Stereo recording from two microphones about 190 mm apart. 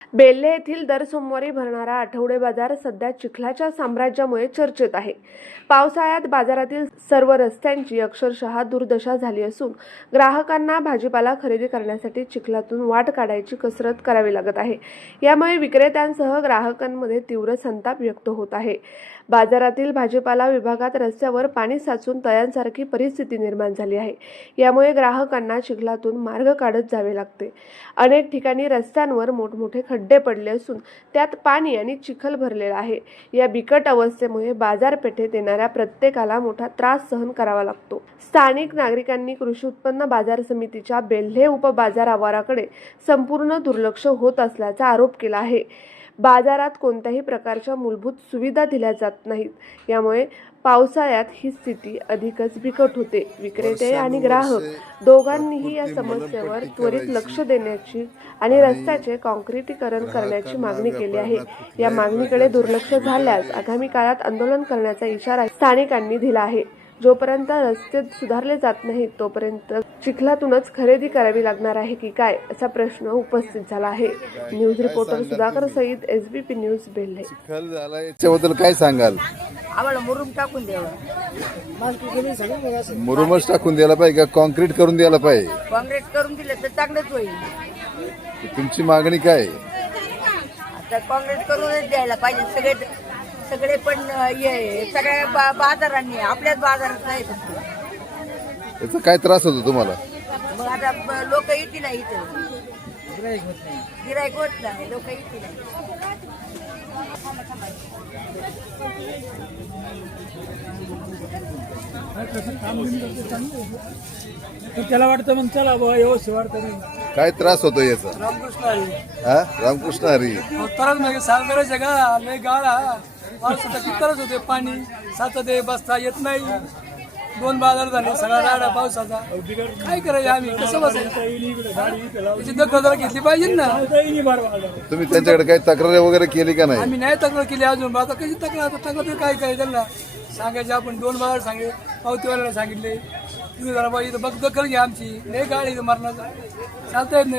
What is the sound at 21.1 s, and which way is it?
A woman's voice, 5° left (ahead or behind).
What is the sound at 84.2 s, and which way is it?
Speech, 5° right (ahead or behind).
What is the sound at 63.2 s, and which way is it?
A woman's voice, 10° left (ahead or behind).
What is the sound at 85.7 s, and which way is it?
Speech, 5° left (ahead or behind).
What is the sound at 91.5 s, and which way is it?
Speech, 5° left (ahead or behind).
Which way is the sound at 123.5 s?
30° left (ahead or behind).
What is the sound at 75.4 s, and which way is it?
A woman's voice, 10° left (ahead or behind).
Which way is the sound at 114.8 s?
55° right (ahead or behind).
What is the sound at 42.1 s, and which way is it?
A woman's voice, 10° left (ahead or behind).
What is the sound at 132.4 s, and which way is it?
Speech, centre (ahead or behind).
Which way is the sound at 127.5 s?
5° right (ahead or behind).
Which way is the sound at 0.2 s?
10° left (ahead or behind).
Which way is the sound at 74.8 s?
Centre (ahead or behind).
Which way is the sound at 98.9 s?
5° right (ahead or behind).